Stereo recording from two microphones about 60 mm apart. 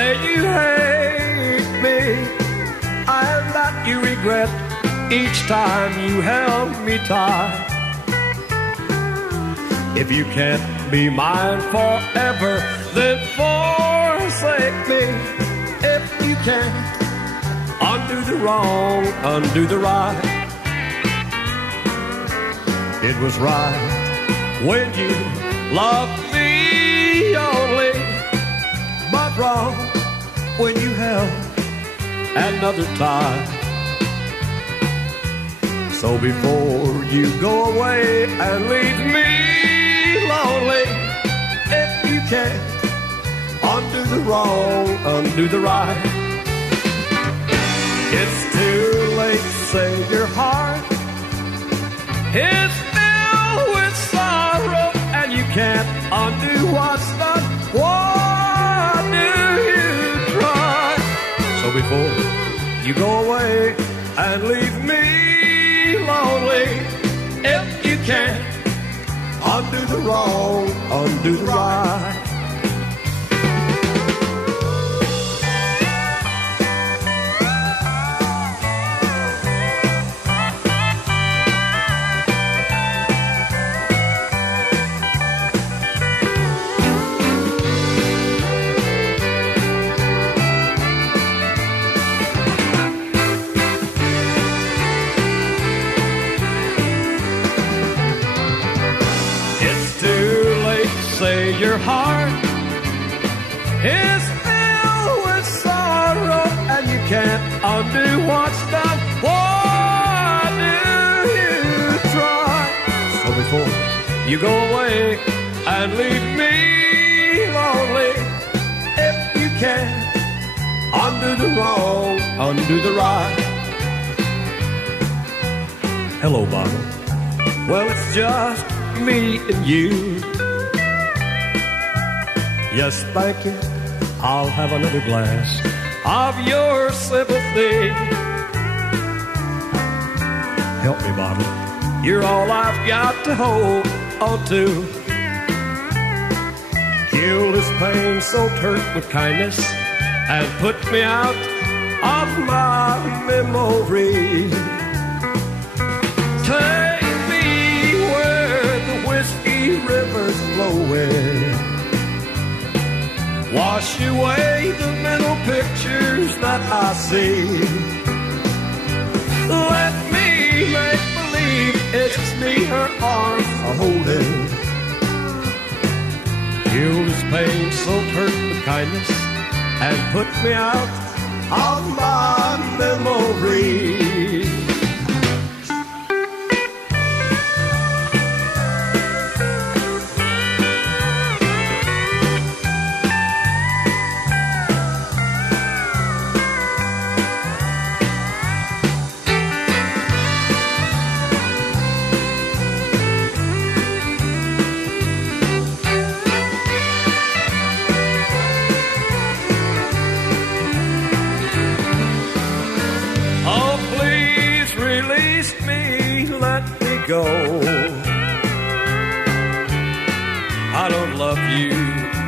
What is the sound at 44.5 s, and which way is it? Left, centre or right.
Music, left.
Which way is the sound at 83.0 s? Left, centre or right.
Left.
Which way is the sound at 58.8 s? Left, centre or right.
Left.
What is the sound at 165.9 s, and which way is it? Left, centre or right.
Music, centre.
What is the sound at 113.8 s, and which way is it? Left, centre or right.
Music, left.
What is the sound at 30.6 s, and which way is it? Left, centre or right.
Music, left.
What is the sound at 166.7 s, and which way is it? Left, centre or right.
Music, left.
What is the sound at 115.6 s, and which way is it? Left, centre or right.
Music, centre.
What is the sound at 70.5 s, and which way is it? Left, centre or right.
Music, left.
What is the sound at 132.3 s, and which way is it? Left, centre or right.
Music, left.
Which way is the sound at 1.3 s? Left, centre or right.
Left.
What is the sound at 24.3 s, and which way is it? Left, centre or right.
Music, left.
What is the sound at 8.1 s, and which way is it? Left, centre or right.
Music, left.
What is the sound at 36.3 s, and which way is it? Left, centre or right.
Music, left.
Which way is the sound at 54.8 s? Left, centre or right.
Left.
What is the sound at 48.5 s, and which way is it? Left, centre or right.
Music, left.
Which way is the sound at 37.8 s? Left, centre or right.
Left.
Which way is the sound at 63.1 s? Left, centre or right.
Left.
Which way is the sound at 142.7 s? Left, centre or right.
Centre.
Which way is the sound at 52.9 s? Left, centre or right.
Centre.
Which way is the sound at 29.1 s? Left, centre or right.
Left.